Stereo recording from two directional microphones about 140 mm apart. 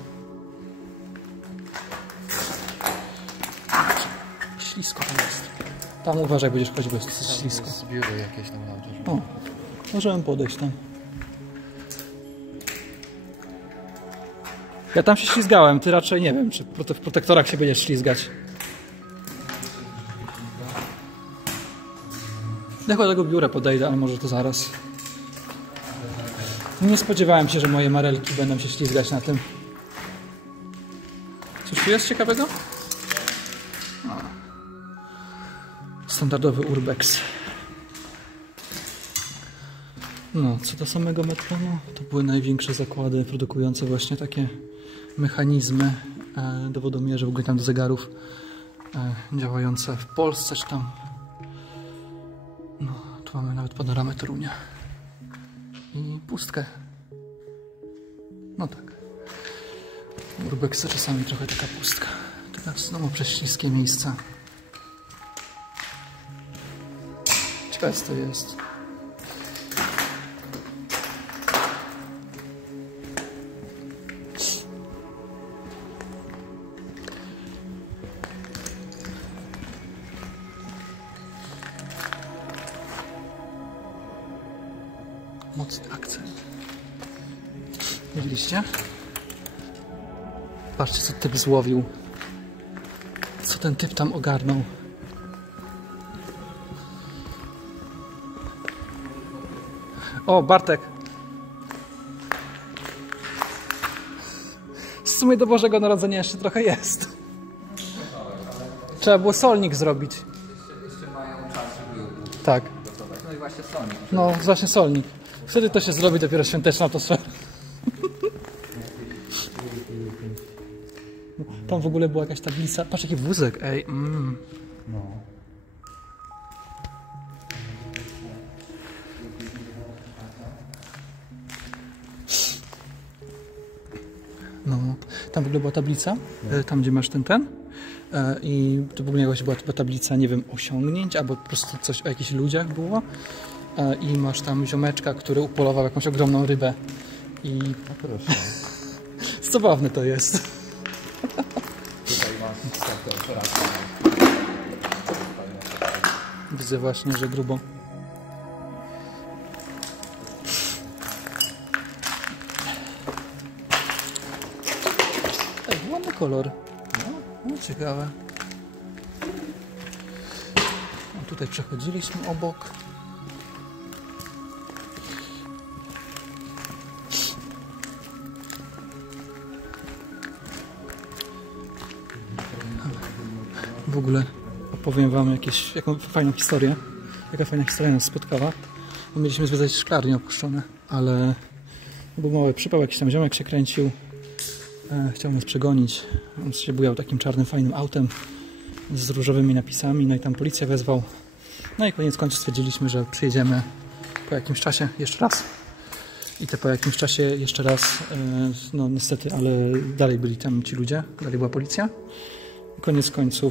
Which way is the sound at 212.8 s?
50° right (ahead or behind).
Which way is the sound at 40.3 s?
50° right (ahead or behind).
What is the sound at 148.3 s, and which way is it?
Speech, 35° right (ahead or behind).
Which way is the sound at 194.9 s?
90° right.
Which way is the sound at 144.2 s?
25° right (ahead or behind).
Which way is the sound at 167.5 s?
20° right (ahead or behind).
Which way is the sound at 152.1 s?
35° right (ahead or behind).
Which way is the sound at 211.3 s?
Centre (ahead or behind).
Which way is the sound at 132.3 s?
40° right (ahead or behind).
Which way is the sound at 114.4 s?
30° right (ahead or behind).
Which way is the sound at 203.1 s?
25° right (ahead or behind).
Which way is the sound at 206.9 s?
40° right (ahead or behind).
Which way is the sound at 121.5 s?
50° right (ahead or behind).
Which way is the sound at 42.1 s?
40° right (ahead or behind).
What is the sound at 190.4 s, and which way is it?
Speech, 20° right (ahead or behind).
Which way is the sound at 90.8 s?
30° right (ahead or behind).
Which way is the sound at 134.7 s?
25° right (ahead or behind).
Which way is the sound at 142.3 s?
40° right (ahead or behind).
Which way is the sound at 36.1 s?
40° right (ahead or behind).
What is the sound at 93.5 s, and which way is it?
Speech, 40° right (ahead or behind).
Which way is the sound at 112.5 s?
25° right (ahead or behind).